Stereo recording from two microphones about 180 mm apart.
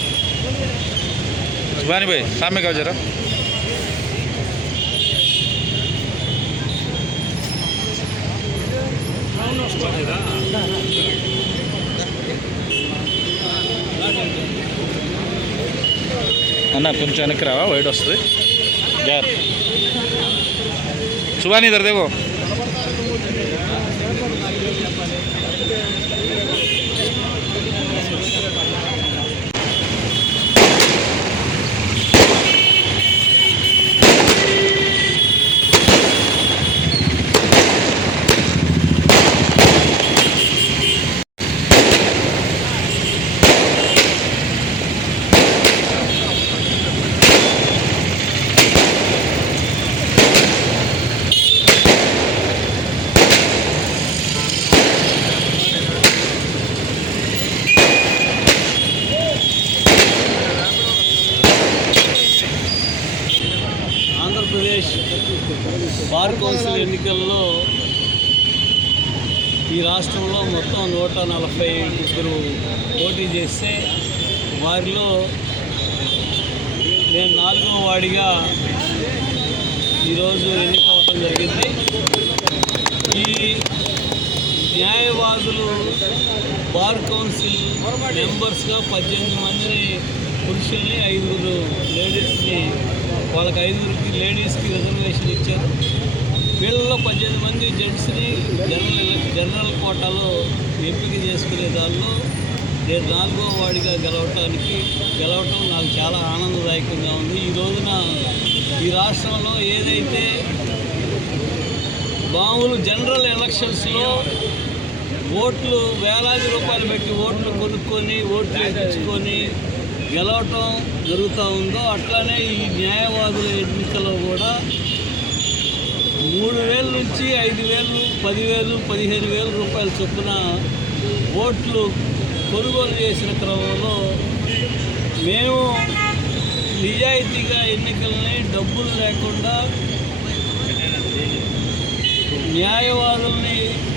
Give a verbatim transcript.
ભાઈ સામે કહો જરા. అన్న కొంచెం వెనక్కి రావా, వైట్ వస్తుంది. జార్ సుబాని ఇద్దరు దేవో. బార్ కౌన్సిల్ ఎన్నికల్లో ఈ రాష్ట్రంలో మొత్తం నూట నలభై ముగ్గురు పోటీ చేస్తే వారిలో నేను నాలుగో వాడిగా ఈరోజు ఎన్నికవటం జరిగింది. ఈ న్యాయవాదులు బార్ కౌన్సిల్ మెంబర్స్గా పద్దెనిమిది మందిని పురుషుల్ని, ఐదుగురు లేడీస్ని, వాళ్ళకి ఐదుగురికి లేడీస్కి రిజర్వేషన్ ఇచ్చారు. వీళ్ళలో పద్దెనిమిది మంది జెంట్స్ని జనరల్ జనరల్ కోటాలో ఎంపిక చేసుకునే దానిలో నేను నాలుగో వాడిగా గెలవటానికి గెలవటం నాకు చాలా ఆనందదాయకంగా ఉంది. ఈ రోజున ఈ రాష్ట్రంలో ఏదైతే మామూలు జనరల్ ఎలక్షన్స్లో ఓట్లు వేలాది రూపాయలు పెట్టి ఓట్లు కొనుక్కొని ఓట్లు తెచ్చుకొని గెలవటం జరుగుతూ ఉందో అట్లానే ఈ న్యాయవాదుల ఎన్నికల్లో కూడా మూడు వేల నుంచి ఐదు వేలు పదివేలు పదిహేను వేల రూపాయల చొప్పున ఓట్లు కొనుగోలు చేసిన క్రమంలో మేము నిజాయితీగా ఎన్నికల్ని డబ్బులు లేకుండా న్యాయవాదుల్ని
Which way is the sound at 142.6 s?
40° left (ahead or behind).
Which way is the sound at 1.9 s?
5° left (ahead or behind).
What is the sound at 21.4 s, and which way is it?
Speech, 5° left (ahead or behind).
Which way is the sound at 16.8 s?
30° left (ahead or behind).